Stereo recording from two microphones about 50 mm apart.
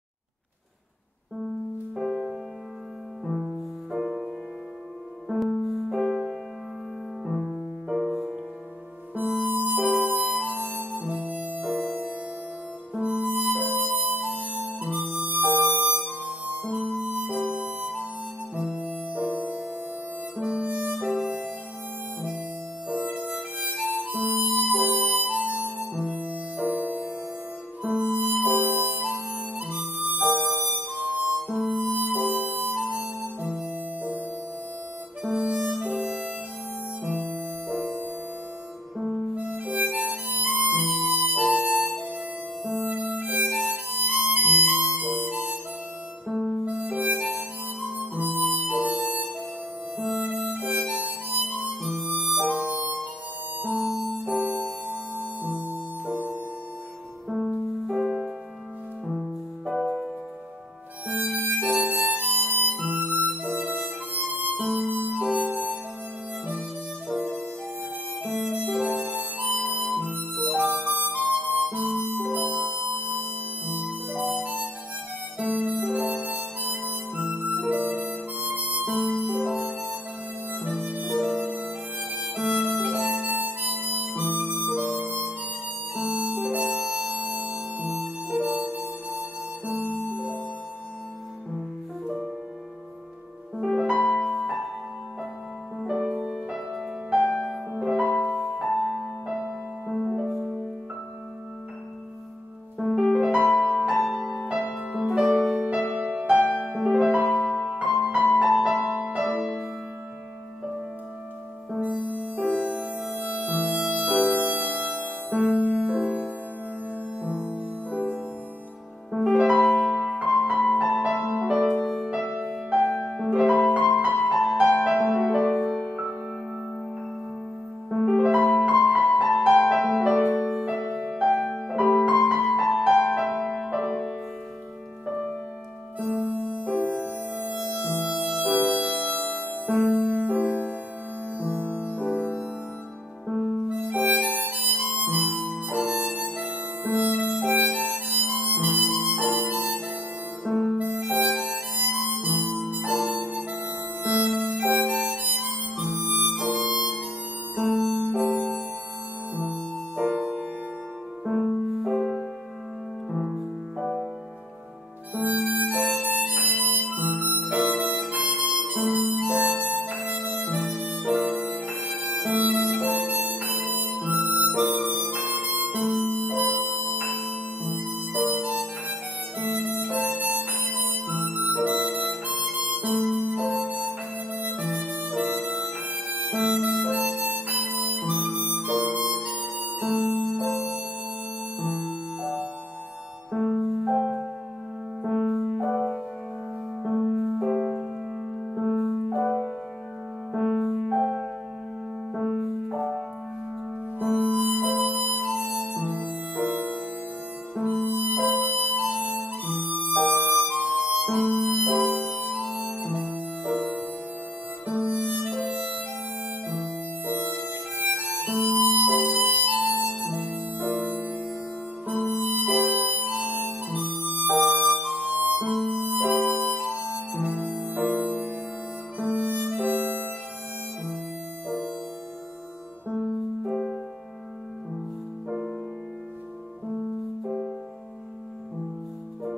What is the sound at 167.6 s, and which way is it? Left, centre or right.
Harmonica, right.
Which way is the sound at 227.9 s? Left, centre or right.
Right.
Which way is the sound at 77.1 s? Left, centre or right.
Centre.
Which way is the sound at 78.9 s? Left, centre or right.
Centre.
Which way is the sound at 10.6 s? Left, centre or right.
Right.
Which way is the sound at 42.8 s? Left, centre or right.
Right.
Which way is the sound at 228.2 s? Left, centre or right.
Centre.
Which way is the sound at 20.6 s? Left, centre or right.
Right.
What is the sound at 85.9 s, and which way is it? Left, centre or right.
Music, centre.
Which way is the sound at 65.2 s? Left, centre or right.
Right.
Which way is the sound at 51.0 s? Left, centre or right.
Right.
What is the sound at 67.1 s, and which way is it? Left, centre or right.
Music, centre.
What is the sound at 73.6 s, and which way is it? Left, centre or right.
Music, right.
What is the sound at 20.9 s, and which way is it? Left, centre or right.
Music, centre.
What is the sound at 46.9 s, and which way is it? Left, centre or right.
Music, right.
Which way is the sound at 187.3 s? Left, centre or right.
Right.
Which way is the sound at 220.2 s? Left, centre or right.
Centre.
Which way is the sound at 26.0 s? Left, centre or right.
Centre.